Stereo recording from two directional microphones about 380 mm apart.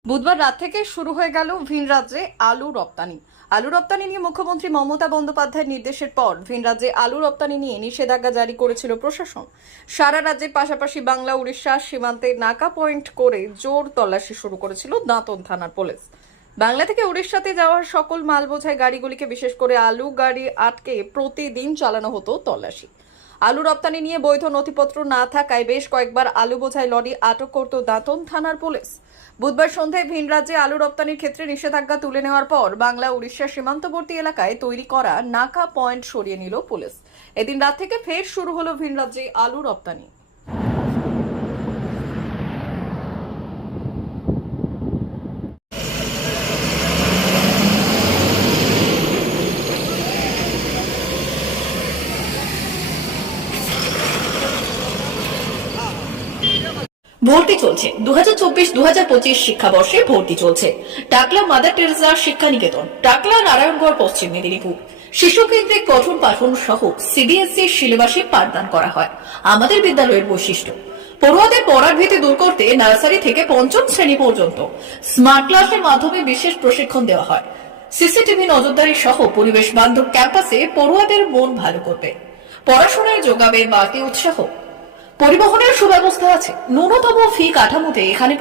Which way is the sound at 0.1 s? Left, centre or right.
Centre.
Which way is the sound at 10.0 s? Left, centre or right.
Right.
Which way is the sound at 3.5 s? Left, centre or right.
Right.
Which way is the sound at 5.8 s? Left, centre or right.
Right.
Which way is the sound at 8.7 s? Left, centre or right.
Centre.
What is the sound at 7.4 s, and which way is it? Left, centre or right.
A woman's voice, centre.